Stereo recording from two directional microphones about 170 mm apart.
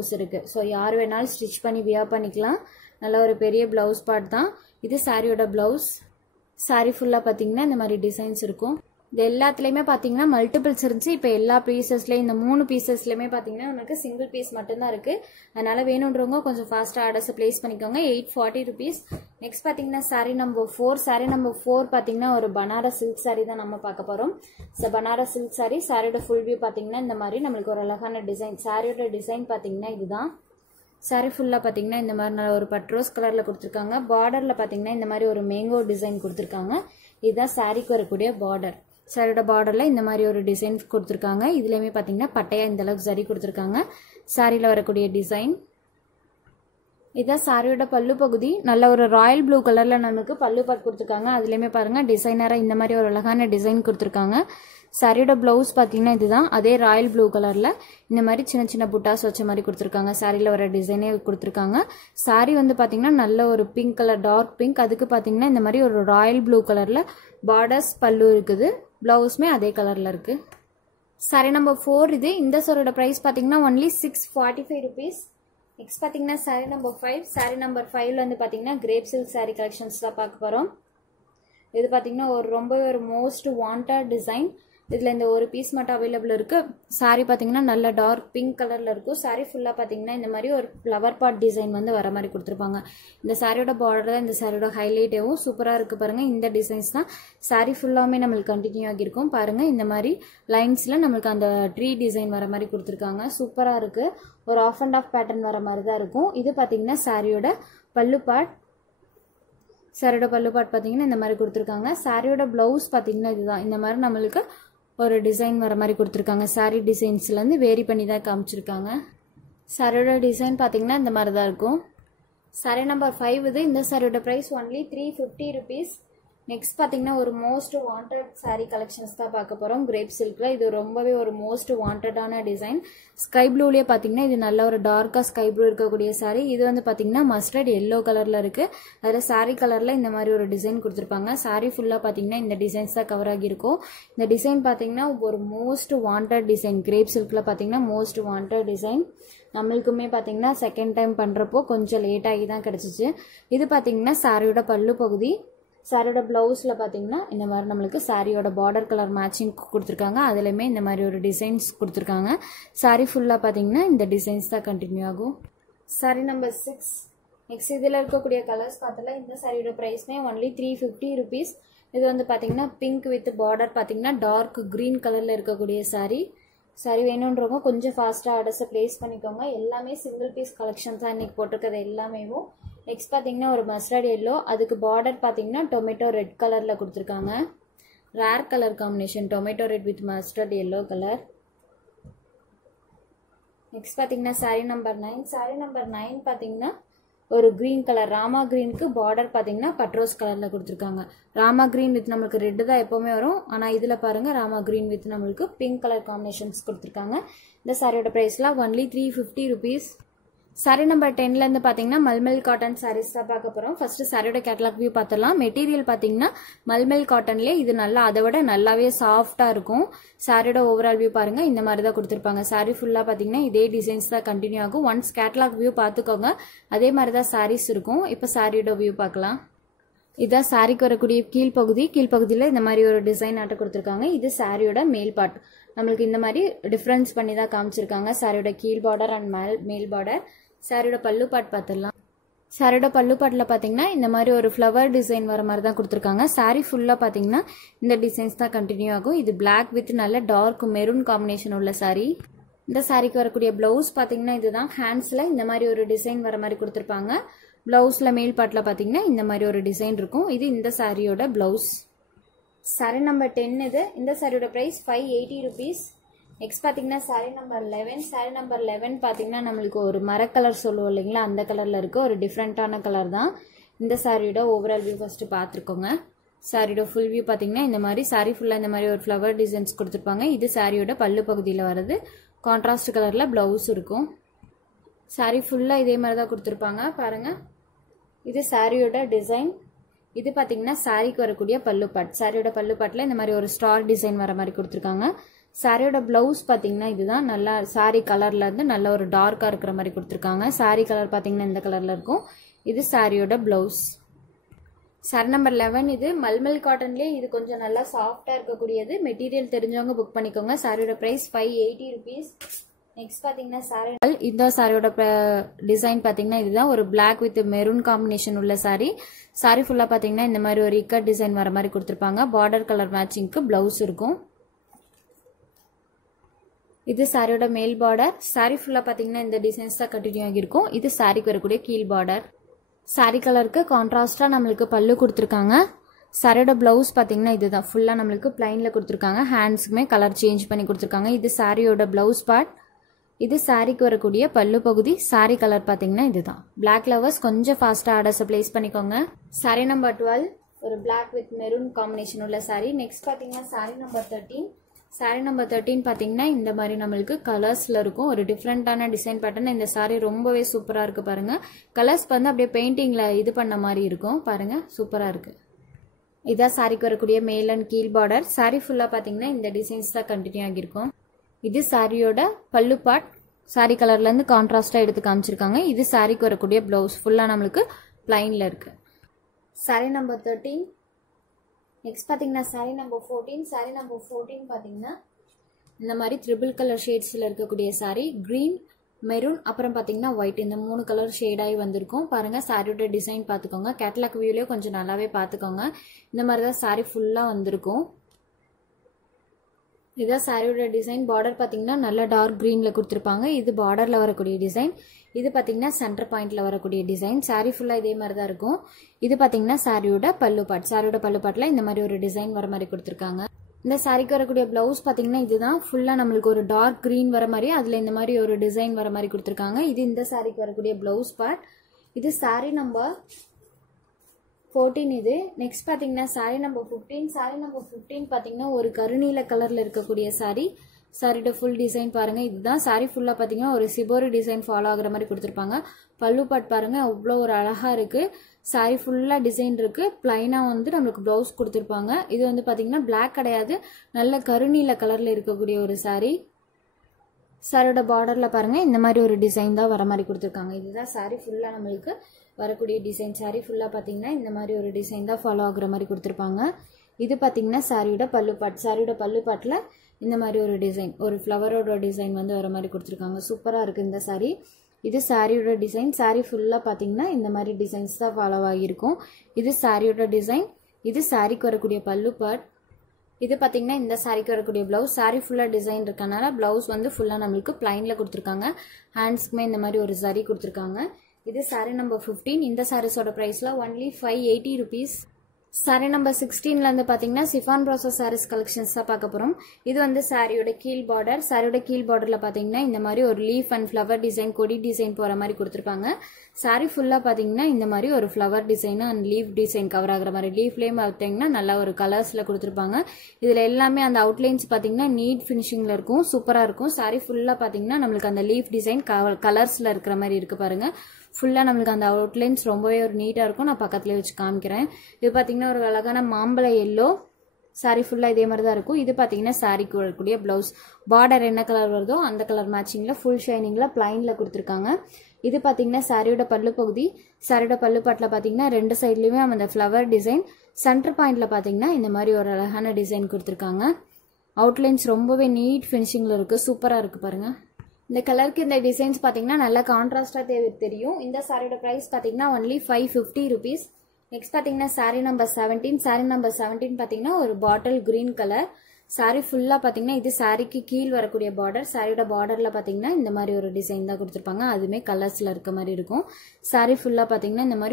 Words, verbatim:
இருக்கு. ஸோ யார் வேணாலும் ஸ்டிச் பண்ணி வியர் பண்ணிக்கலாம். நல்ல ஒரு பெரிய பிளவுஸ் பார்ட் தான் இது. சாரியோட பிளவுஸ். சாரி ஃபுல்லாக பார்த்தீங்கன்னா இந்த மாதிரி டிசைன்ஸ் இருக்கும். இது எல்லாத்துலேயுமே பார்த்தீங்கன்னா மல்டிபிள்ஸ் இருந்துச்சு. இப்போ எல்லா பீசஸ்லேயும் இந்த மூணு பீசஸ்லையுமே பார்த்தீங்கன்னா நமக்கு சிங்கிள் பீஸ் மட்டும்தான் இருக்குது. அதனால் வேணுன்றவங்க கொஞ்சம் ஃபாஸ்ட்டாக ஆர்டர்ஸை பிளேஸ் பண்ணிக்கோங்க. Eight forty rupees. நெக்ஸ்ட் பார்த்தீங்கன்னா sorry number four. Sorry number four பார்த்தீங்கன்னா ஒரு பனாரஸ் சில்க் சாரி தான் நம்ம பார்க்க போகிறோம். So Banaras silk sorry. சாரியோட ஃபுல் வியூ பார்த்தீங்கன்னா இந்த மாதிரி நம்மளுக்கு ஒரு அழகான டிசைன். சாரியோட டிசைன் பார்த்தீங்கன்னா இதுதான். சாரி ஃபுல்லாக பார்த்தீங்கன்னா இந்த மாதிரி நல்ல ஒரு பட்ரோஸ் கலரில் கொடுத்துருக்காங்க. பார்டரில் பார்த்தீங்கன்னா இந்த மாதிரி ஒரு மேங்கோ டிசைன் கொடுத்துருக்காங்க. இதுதான் சாரிக்கு வரக்கூடிய பார்டர். சாரியோட பார்டரில் இந்த மாதிரி ஒரு டிசைன் கொடுத்துருக்காங்க. இதுலேயுமே பார்த்தீங்கன்னா பட்டையா இந்த அளவுக்கு சரி கொடுத்துருக்காங்க. சாரியில் வரக்கூடிய டிசைன் இதுதான். சாரியோட பல்லு பகுதி நல்ல ஒரு ராயல் ப்ளூ கலரில் நமக்கு பல்லு பார்ட் கொடுத்துருக்காங்க. அதுலேயுமே பாருங்கள் டிசைனராக இந்த மாதிரி ஒரு அழகான டிசைன் கொடுத்துருக்காங்க. சாரியோட பிளவுஸ் பார்த்தீங்கன்னா இதுதான். அதே ராயல் ப்ளூ கலரில் இந்த மாதிரி சின்ன சின்ன புட்டாஸ் வச்ச மாதிரி கொடுத்துருக்காங்க. சாரியில் வர டிசைனே கொடுத்துருக்காங்க. சாரி வந்து பார்த்தீங்கன்னா நல்ல ஒரு பிங்க் கலர், டார்க் பிங்க். அதுக்கு பார்த்தீங்கன்னா இந்த மாதிரி ஒரு ராயல் ப்ளூ கலரில் பார்டர்ஸ் பல்லு இருக்குது. பிளவுஸ்மே அதே கலரில் இருக்குது. சாரி நம்பர் ஃபோர் இது. இந்த சாரியோட ப்ரைஸ் பார்த்தீங்கன்னா only six forty five rupees. Next பார்த்தீங்கன்னா sorry number five. Sorry number ஃபைவ்ல வந்து பார்த்தீங்கன்னா கிரேப் சில்க் சாரி கலெக்ஷன்ஸ் தான் பார்க்க போகிறோம். இது பார்த்தீங்கன்னா ஒரு ரொம்ப ஒரு மோஸ்ட் வாண்டட் டிசைன். இதில் இந்த ஒரு பீஸ் மட்டும் அவைலபிள் இருக்குது. சாரி பார்த்தீங்கன்னா நல்ல டார்க் பிங்க் கலரில் இருக்கும். சாரி ஃபுல்லாக பார்த்தீங்கன்னா இந்த மாதிரி ஒரு ஃப்ளவர் பாட் டிசைன் வந்து வர மாதிரி கொடுத்துருப்பாங்க. இந்த சாரியோட பார்டர் தான் இந்த சாரியோட ஹைலைட்டேவும் சூப்பராக இருக்குது பாருங்கள். இந்த டிசைன்ஸ் தான் சாரி ஃபுல்லாமே நம்மளுக்கு கண்டினியூ ஆகியிருக்கும். பாருங்கள் இந்த மாதிரி லைன்ஸில் நம்மளுக்கு அந்த ட்ரீ டிசைன் வர மாதிரி கொடுத்துருக்காங்க. சூப்பராக இருக்குது. ஒரு ஆஃப் அண்ட் ஆஃப் பேட்டர்ன் வர மாதிரி தான் இருக்கும். இது பார்த்தீங்கன்னா சாரியோட பல்லு பார்ட். சாரியோட பல்லு பார்ட் பார்த்தீங்கன்னா இந்த மாதிரி கொடுத்துருக்காங்க. சாரியோட பிளவுஸ் பார்த்தீங்கன்னா இதுதான். இந்த மாதிரி நம்மளுக்கு ஒரு டிசைன் வர மாதிரி கொடுத்துருக்காங்க. சாரி டிசைன்ஸ்லேருந்து வேரி பண்ணி தான் காமிச்சிருக்காங்க. சாரியோட டிசைன் பார்த்தீங்கன்னா இந்த மாதிரி தான் இருக்கும். சாரி நம்பர் ஃபைவ் இது. இந்த சாரியோட price only three fifty rupees. Next பார்த்தீங்கன்னா ஒரு மோஸ்ட் வாண்டட் சாரி கலெக்ஷன்ஸ் தான் பார்க்க போகிறோம். கிரேப் சில்கில் இது ரொம்பவே ஒரு மோஸ்ட் வாண்டடான டிசைன். ஸ்கை ப்ளூலேயே பார்த்தீங்கன்னா இது நல்ல ஒரு டார்க்காக ஸ்கை ப்ளூ இருக்கக்கூடிய சாரி. இது வந்து பார்த்தீங்கன்னா மஸ்டர்ட் எல்லோ கலரில் இருக்குது. அதில் சாரி கலரில் இந்த மாதிரி ஒரு டிசைன் கொடுத்துருப்பாங்க. சாரி ஃபுல்லாக பார்த்தீங்கன்னா இந்த டிசைன்ஸ் தான் கவர் ஆகியிருக்கும். இந்த டிசைன் பார்த்தீங்கன்னா ஒரு மோஸ்ட் வாண்டட் டிசைன். கிரேப் சில்கில் பார்த்தீங்கன்னா மோஸ்ட் வாண்டட் டிசைன். நம்மளுக்குமே பார்த்தீங்கன்னா செகண்ட் டைம் பண்ணுறப்போ கொஞ்சம் லேட் ஆகி தான் கிடச்சிச்சு. இது பார்த்தீங்கன்னா சாரியோட பல்லு பகுதி. சாரியோட பிளவுஸில் பார்த்தீங்கன்னா இந்த மாதிரி நம்மளுக்கு சாரியோட பார்டர் கலர் மேட்சிங் கொடுத்துருக்காங்க. அதுலேயுமே இந்த மாதிரி ஒரு டிசைன்ஸ் கொடுத்துருக்காங்க. சாரி ஃபுல்லாக பார்த்தீங்கன்னா இந்த டிசைன்ஸ் தான் கண்டினியூ ஆகும். Sorry number six. நெக்ஸ்ட் இதில் இருக்கக்கூடிய கலர்ஸ் பார்த்தல இந்த சாரியோட ப்ரைஸ்மே ஒன்லி த்ரீ ஃபிஃப்டி ருபீஸ். இது வந்து பார்த்தீங்கன்னா பிங்க் வித் பார்டர் பார்த்தீங்கன்னா டார்க் க்ரீன் கலரில் இருக்கக்கூடிய சாரி. சாரி வேணுன்றவங்க கொஞ்சம் ஃபாஸ்ட்டாக ஆர்டர்ஸை ப்ளேஸ் பண்ணிக்கோங்க. எல்லாமே சிங்கிள் பீஸ் கலெக்ஷன்ஸ் தான் இன்றைக்கி போட்டிருக்கிறது எல்லாமேவும். நெக்ஸ்ட் பார்த்தீங்கன்னா ஒரு மஸ்டர்ட் எல்லோ. அதுக்கு பார்டர் பார்த்தீங்கன்னா டொமேட்டோ ரெட் கலரில் கொடுத்துருக்காங்க. Rare colour combination tomato red with mustard yellow colour. Next பார்த்தீங்கன்னா sorry number nine. Sorry number nine பார்த்தீங்கன்னா ஒரு க்ரீன் கலர் ராமா க்ரீனுக்கு பார்டர் பார்த்தீங்கன்னா பட்ரோஸ் கலரில் கொடுத்துருக்காங்க. ராமா க்ரீன் வித் நம்மளுக்கு ரெட்டு தான் எப்போவுமே வரும். ஆனால் இதில் பாருங்கள் ராமா க்ரீன் வித் நம்மளுக்கு பிங்க் கலர் காம்பினேஷன்ஸ் கொடுத்துருக்காங்க. இந்த சாரியோட ப்ரைஸ்லாம் only three fifty rupees. Sorry number டென்லேருந்து பார்த்தீங்கன்னா மல்மல் காட்டன் சாரீஸ் தான் பார்க்க போகிறோம். ஃபர்ஸ்ட் சாரியோட கேட்டலாக் வியூ பார்த்தலாம். மெட்டீரியல் பார்த்தீங்கன்னா மல்மல் காட்டன்லேயே இது நல்லா அதை விட நல்லாவே சாஃப்டாக இருக்கும். சாரியோட ஓவரால் வியூ பாருங்கள் இந்த மாதிரி தான் கொடுத்துருப்பாங்க. சாரி ஃபுல்லாக பார்த்தீங்கன்னா இதே டிசைன்ஸ் தான் கண்டினியூ ஆகும். ஒன்ஸ் கேட்டலாக் வியூ பார்த்துக்கோங்க. அதே மாதிரி தான் சாரீஸ் இருக்கும். இப்போ சாரியோட வியூ பார்க்கலாம். இதான் சாரிக்கு வரக்கூடிய கீழ்பகுதி. கீழ்பகுதியில் இந்த மாதிரி ஒரு டிசைன் ஆட்ட கொடுத்துருக்காங்க. இது சாரியோட மேல் பார்ட். நம்மளுக்கு இந்த மாதிரி டிஃப்ரென்ஸ் பண்ணி தான் காமிச்சிருக்காங்க. சாரியோட கீழ் பார்டர் அண்ட் மேல் மேல் பார்டர். சாரியோட பல்லு பார்ட் பார்த்துடலாம். சாரியோட பல்லு பார்ட்டில் பார்த்தீங்கன்னா இந்த மாதிரி ஒரு ஃப்ளவர் டிசைன் வர மாதிரி தான் கொடுத்துருக்காங்க. சாரி ஃபுல்லாக பார்த்தீங்கன்னா இந்த டிசைன்ஸ் தான் கண்டினியூ ஆகும். இது பிளாக் வித் நல்ல டார்க் மெரூன் காம்பினேஷன் உள்ள சாரி. இந்த சாரிக்கு வரக்கூடிய பிளவுஸ் பார்த்தீங்கன்னா இதுதான். ஹேண்ட்ஸில் இந்த மாதிரி ஒரு டிசைன் வர மாதிரி கொடுத்துருப்பாங்க. பிளவுஸில் மேல் பார்ட்டில் பார்த்தீங்கன்னா இந்த மாதிரி ஒரு டிசைன் இருக்கும். இது இந்த சாரியோட பிளவுஸ். சாரி நம்பர் டென் இது. இந்த சாரியோட price five eighty rupees. Next பார்த்தீங்கன்னா sorry number eleven. Sorry number eleven பார்த்தீங்கன்னா நம்மளுக்கு ஒரு மரக்கலர் சொல்லுவோம் இல்லைங்களா, அந்த கலரில் இருக்க ஒரு டிஃப்ரெண்ட்டான கலர் தான். இந்த சாரியோட ஓவரால் வியூ ஃபர்ஸ்ட் பார்த்துருக்கோங்க. சாரியோட ஃபுல் வியூ பார்த்தீங்கன்னா இந்த மாதிரி சாரி ஃபுல்லாக இந்த மாதிரி ஒரு ஃப்ளவர் டிசைன்ஸ் கொடுத்துருப்பாங்க. இது சாரியோட பல்லு பகுதியில் வர்றது. கான்ட்ராஸ்ட் கலரில் ப்ளவுஸ் இருக்கும். சாரி ஃபுல்லாக இதே மாதிரி தான் கொடுத்துருப்பாங்க பாருங்கள். இது சாரியோட டிசைன். இது பார்த்தீங்கன்னா சாரிக்கு வரக்கூடிய பல்லு பாட். சாரியோட பல்லு பாட்டில் இந்த மாதிரி ஒரு ஸ்டார் டிசைன் வர மாதிரி கொடுத்துருக்காங்க. சாரியோட பிளவுஸ் பார்த்தீங்கன்னா இதுதான். நல்லா சாரி கலரில் இருந்து நல்ல ஒரு டார்க்காக இருக்கிற மாதிரி கொடுத்துருக்காங்க. சாரி கலர் பார்த்தீங்கன்னா இந்த கலரில் இருக்கும். இது சாரியோட பிளவுஸ். Sorry number eleven. இது மல்மல் காட்டன்லேயே இது கொஞ்சம் நல்லா சாஃப்டாக இருக்கக்கூடியது. மெட்டீரியல் தெரிஞ்சவங்க புக் பண்ணிக்கோங்க. சாரியோட price five eighty rupees. Next பார்த்தீங்கன்னா சாரி, இந்த சாரியோட டிசைன் பார்த்தீங்கன்னா இதுதான். ஒரு பிளாக் வித் மெரூன் காம்பினேஷன் உள்ள சாரி. சாரி ஃபுல்லாக பார்த்தீங்கன்னா இந்த மாதிரி ஒரு இக்கட் டிசைன் வர மாதிரி கொடுத்துருப்பாங்க. பார்டர் கலர் மேட்சிங்க்கு பிளவுஸ் இருக்கும். இது சாரியோட மேல் பார்டர். சாரி ஃபுல்லாக பார்த்தீங்கன்னா இந்த டிசைன்ஸ் தான் கண்டினியூ ஆகியிருக்கும். இது சாரிக்கு வரக்கூடிய கீழ் பார்டர். சாரி கலருக்கு கான்ட்ராஸ்டாக நம்மளுக்கு பல்லு கொடுத்துருக்காங்க. சாரியோட பிளவுஸ் பார்த்தீங்கன்னா இதுதான். ஃபுல்லாக நம்மளுக்கு பிளைனில் கொடுத்துருக்காங்க. ஹேண்ட்ஸுக்குமே கலர் சேஞ்ச் பண்ணி கொடுத்துருக்காங்க. இது சாரியோட பிளவுஸ் பார்ட். இது சாரிக்கு வரக்கூடிய பல்லு பகுதி. சாரி கலர் பார்த்தீங்கன்னா இதுதான். பிளாக் லவர்ஸ் கொஞ்சம் ஃபாஸ்ட்டாக ஆர்டர்ஸை பிளேஸ் பண்ணிக்கோங்க. Sorry number twelve. ஒரு பிளாக் வித் மெரூன் காம்பினேஷன் உள்ள சாரி. நெக்ஸ்ட் பார்த்தீங்கன்னா sorry number thirteen. Sorry number thirteen பார்த்தீங்கன்னா இந்த மாதிரி நம்மளுக்கு கலர்ஸில் இருக்கும். ஒரு டிஃப்ரெண்ட்டான டிசைன் பேட்டர்ன். இந்த சாரி ரொம்பவே சூப்பராக இருக்குது பாருங்கள். கலர்ஸ் வந்து அப்படியே பெயிண்டிங்கில் இது பண்ண மாதிரி இருக்கும் பாருங்கள். சூப்பராக இருக்குது. இதான் சாரிக்கு வரக்கூடிய மேல் அண்ட் கீழ் பார்டர். சாரி ஃபுல்லாக பார்த்தீங்கன்னா இந்த டிசைன்ஸ் தான் கண்டினியூ ஆகியிருக்கும். இது சாரியோட பல்லு பார்ட். சாரி கலர்லேருந்து கான்ட்ராஸ்டாக எடுத்து காமிச்சிருக்காங்க. இது சாரிக்கு வரக்கூடிய பிளவுஸ். ஃபுல்லாக நம்மளுக்கு பிளைனில் இருக்குது. Sorry number thirteen. நெக்ஸ்ட் பார்த்தீங்கன்னா sorry number fourteen. Sorry number fourteen பார்த்தீங்கன்னா இந்த மாதிரி ட்ரிபிள் கலர் ஷேட்ஸில் இருக்கக்கூடிய சாரி. க்ரீன், மெரூன், அப்புறம் பார்த்தீங்கன்னா ஒயிட், இந்த மூணு கலர் ஷேடாகி வந்திருக்கும் பாருங்கள். சாரியோட டிசைன் பார்த்துக்கோங்க. கேட்லாக் வியூலேயே கொஞ்சம் நல்லாவே பார்த்துக்கோங்க. இந்த மாதிரி தான் சாரி ஃபுல்லாக வந்திருக்கும். இதான் சாரியோட டிசைன். பார்டர் பார்த்தீங்கன்னா நல்ல டார்க் க்ரீனில் கொடுத்துருப்பாங்க. இது பார்டரில் வரக்கூடிய டிசைன். இது பார்த்தீங்கன்னா சென்டர் பாயிண்டில் வரக்கூடிய டிசைன். சாரி ஃபுல்லாக இதே மாதிரி தான் இருக்கும். இது பார்த்தீங்கன்னா சாரியோட பல்லு பாட். சாரியோட பல்லு பாட்டில் இந்த மாதிரி ஒரு டிசைன் வர மாதிரி கொடுத்துருக்காங்க. இந்த சாரிக்கு வரக்கூடிய பிளவுஸ் பார்த்தீங்கன்னா இதுதான். ஃபுல்லாக நம்மளுக்கு ஒரு டார்க் க்ரீன் வர மாதிரி அதில் இந்த மாதிரி ஒரு டிசைன் வர மாதிரி கொடுத்துருக்காங்க. இது இந்த சாரிக்கு வரக்கூடிய பிளவுஸ் பார்ட். இது சாரி நம்பர் ஃபோர்டீன். இது நெக்ஸ்ட் பார்த்தீங்கன்னா sorry number fifteen. Sorry number fifteen பார்த்தீங்கன்னா ஒரு கருநீல கலரில் இருக்கக்கூடிய சாரி. சாரியோட ஃபுல் டிசைன் பாருங்கள். இதுதான் சாரி ஃபுல்லாக பார்த்தீங்கன்னா ஒரு சிபோரி டிசைன் ஃபாலோ ஆகிற மாதிரி கொடுத்துருப்பாங்க. பல்லு பாட் பாருங்கள் அவ்வளோ ஒரு அழகாக இருக்குது. சாரி ஃபுல்லாக டிசைன் இருக்குது. பிளைனாக வந்து நம்மளுக்கு ப்ளவுஸ் கொடுத்துருப்பாங்க. இது வந்து பார்த்தீங்கன்னா பிளாக் கிடையாது, நல்ல கருநீல கலரில் இருக்கக்கூடிய ஒரு சாரி. சாரியோட பார்டரில் பாருங்கள் இந்த மாதிரி ஒரு டிசைன் தான் வர மாதிரி கொடுத்துருக்காங்க. இதுதான் சாரி ஃபுல்லாக நம்மளுக்கு வரக்கூடிய டிசைன். சாரி ஃபுல்லாக பார்த்தீங்கன்னா இந்த மாதிரி ஒரு டிசைன் தான் ஃபாலோ ஆகுற மாதிரி கொடுத்துருப்பாங்க. இது பார்த்தீங்கன்னா சாரியோட பல்லு பாட். சாரியோட பல்லு பாட்டில் இந்த மாதிரி ஒரு டிசைன், ஒரு ஃப்ளவரோட டிசைன் வந்து வர மாதிரி கொடுத்துருக்காங்க. சூப்பராக இருக்குது இந்த சாரி. இது சாரியோட டிசைன். சாரி ஃபுல்லாக பார்த்தீங்கன்னா இந்த மாதிரி டிசைன்ஸ் தான் ஃபாலோ ஆகியிருக்கும். இது சாரியோட டிசைன். இது சாரிக்கு வரக்கூடிய பல்லு பாட். இது பார்த்தீங்கன்னா இந்த சாரிக்கு வரக்கூடிய பிளவுஸ். சாரி ஃபுல்லாக டிசைன் இருக்கனால பிளவுஸ் வந்து ஃபுல்லாக நம்மளுக்கு பிளைனில் கொடுத்துருக்காங்க. ஹேண்ட்ஸ்க்குமே இந்த மாதிரி ஒரு சரி கொடுத்துருக்காங்க. இது சாரி நம்பர் ஃபிஃப்டீன். இந்த சாரீஸோட ப்ரைஸில் only five eighty rupees. Sorry number சிக்ஸ்டீன்லேருந்து பார்த்தீங்கன்னா சிஃபான் ப்ராசஸ் சாரீஸ் கலெக்ஷன்ஸ் தான் பார்க்க போகிறோம். இது வந்து சாரியோட கீழ் பார்டர். சாரியோட கீழ் பார்டரில் பார்த்தீங்கன்னா இந்த மாதிரி ஒரு லீஃப் அண்ட் ஃப்ளவர் டிசைன், கொடி டிசைன் போகிற மாதிரி கொடுத்துருப்பாங்க. சாரி ஃபுல்லாக பார்த்தீங்கன்னா இந்த மாதிரி ஒரு flower design and leaf design cover ஆகிற மாதிரி. லீஃப்லேயும் பார்த்தீங்கன்னா நல்லா ஒரு கலர்ஸில் கொடுத்துருப்பாங்க. இதில் எல்லாமே அந்த அவுட்லைன்ஸ் பார்த்தீங்கன்னா நீட் ஃபினிஷிங்கில் இருக்கும். சூப்பராக இருக்கும். சாரி ஃபுல்லாக பார்த்தீங்கன்னா நம்மளுக்கு அந்த லீஃப் டிசைன் கலர்ஸில் இருக்கிற மாதிரி இருக்குது பாருங்கள். ஃபுல்லாக நம்மளுக்கு அந்த அவுட்லைன்ஸ் ரொம்பவே ஒரு நீட்டாக இருக்கும். நான் பக்கத்துலேயே வச்சு காமிக்கிறேன். இது பார்த்தீங்கன்னா ஒரு அழகான மாம்பழ எல்லோ. சாரி ஃபுல்லாக இதே மாதிரி தான் இருக்கும். இது பார்த்தீங்கன்னா சாரிக்கு வரக்கூடிய ப்ளவுஸ். பார்டர் என்ன கலர் வருதோ அந்த கலர் மேட்சிங்கில் ஃபுல் ஷைனிங்கில் பிளைனில் கொடுத்துருக்காங்க. இது பார்த்தீங்கன்னா சாரியோட பல்லு பகுதி. சாரியோட பல்லு பாட்டில் பார்த்தீங்கன்னா ரெண்டு சைட்லேயுமே அந்த ஃப்ளவர் டிசைன். சென்டர் பாயிண்டில் பார்த்தீங்கன்னா இந்த மாதிரி ஒரு அழகான டிசைன் கொடுத்துருக்காங்க. அவுட்லைன்ஸ் ரொம்பவே நீட் ஃபினிஷிங்கில் இருக்குது. சூப்பராக இருக்குது பாருங்கள். இந்த கலருக்கு இந்த டிசைன்ஸ் பார்த்தீங்கன்னா நல்லா கான்ட்ராஸ்டாக தெரியும். இந்த சாரியோட ப்ரைஸ் பார்த்தீங்கன்னா only five fifty rupees. Next பார்த்தீங்கன்னா sorry number seventeen. Sorry number seventeen பார்த்தீங்கன்னா ஒரு பாட்டில் கிரீன் கலர். சாரி ஃபுல்லாக பார்த்தீங்கன்னா இது சாரிக்கு கீழ் வரக்கூடிய பார்டர். சாரியோட பார்டரில் பார்த்தீங்கன்னா இந்த மாதிரி ஒரு டிசைன் தான் கொடுத்துருப்பாங்க. அதுவுமே கலர்ஸில் இருக்க மாதிரி இருக்கும். சாரி ஃபுல்லாக பார்த்தீங்கன்னா இந்த மாதிரி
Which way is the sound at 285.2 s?
50° left (ahead or behind).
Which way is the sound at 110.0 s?
55° left (ahead or behind).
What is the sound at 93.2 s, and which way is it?
A woman's voice, 60° left (ahead or behind).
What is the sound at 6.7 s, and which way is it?
A woman's voice, 45° left (ahead or behind).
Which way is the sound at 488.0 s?
60° left (ahead or behind).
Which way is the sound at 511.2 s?
60° left (ahead or behind).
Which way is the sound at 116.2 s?
60° left (ahead or behind).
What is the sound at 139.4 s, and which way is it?
A woman's voice, 60° left (ahead or behind).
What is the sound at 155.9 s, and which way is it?
A woman's voice, 35° left (ahead or behind).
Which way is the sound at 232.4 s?
60° left (ahead or behind).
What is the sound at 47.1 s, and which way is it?
A woman's voice, 50° left (ahead or behind).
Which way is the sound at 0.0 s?
50° left (ahead or behind).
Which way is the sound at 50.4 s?
30° left (ahead or behind).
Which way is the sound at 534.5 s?
60° left (ahead or behind).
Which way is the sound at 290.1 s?
55° left (ahead or behind).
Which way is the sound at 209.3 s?
50° left (ahead or behind).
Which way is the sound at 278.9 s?
60° left (ahead or behind).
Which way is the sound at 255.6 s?
50° left (ahead or behind).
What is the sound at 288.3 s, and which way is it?
A woman's voice, 50° left (ahead or behind).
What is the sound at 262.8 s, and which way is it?
A woman's voice, 60° left (ahead or behind).